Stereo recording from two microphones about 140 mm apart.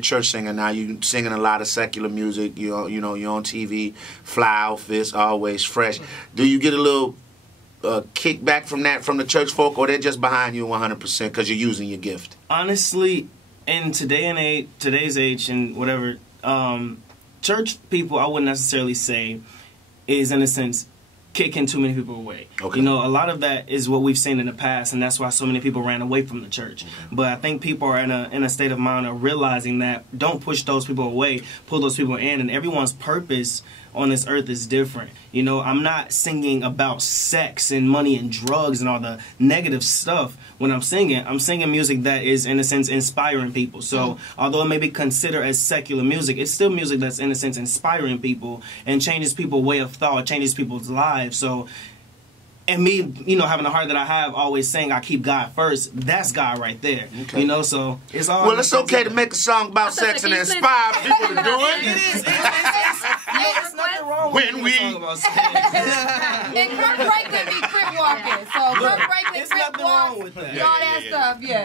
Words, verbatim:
church singer. Now you singing a lot of secular music. You you know you're on T V, fly outfits, always fresh. Do you get a little uh, kickback from that from the church folk, or they're just behind you one hundred percent because you're using your gift? Honestly, in today and age, today's age and whatever, um, church people, I wouldn't necessarily say is in a sense kicking too many people away. Okay. You know, a lot of that is what we've seen in the past, and that's why so many people ran away from the church. Okay. But I think people are in a in a state of mind of realizing that don't push those people away, pull those people in, and everyone's purpose on this earth is different. You know, I'm not singing about sex and money and drugs and all the negative stuff when I'm singing. I'm singing music that is, in a sense, inspiring people. So, mm. although it may be considered as secular music, it's still music that's, in a sense, inspiring people and changes people's way of thought, changes people's lives. So, and me, you know, having the heart that I have, always saying I keep God first, that's God right there. Okay. You know, so it's all... Well, it's okay to make a song about sex and inspire people to do it. It is. It's, it's, it's, it's nothing wrong with when we... song about sex. And Kirk Franklin be crip walking. So Kirk Franklin crip walks, all that stuff, yeah.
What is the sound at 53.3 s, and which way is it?
Speech, 35° right (ahead or behind).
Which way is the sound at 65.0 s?
45° right (ahead or behind).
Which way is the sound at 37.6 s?
35° right (ahead or behind).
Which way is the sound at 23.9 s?
45° right (ahead or behind).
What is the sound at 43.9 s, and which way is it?
Speech, 30° right (ahead or behind).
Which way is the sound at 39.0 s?
50° right (ahead or behind).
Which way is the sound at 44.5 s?
45° right (ahead or behind).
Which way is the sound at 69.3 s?
45° right (ahead or behind).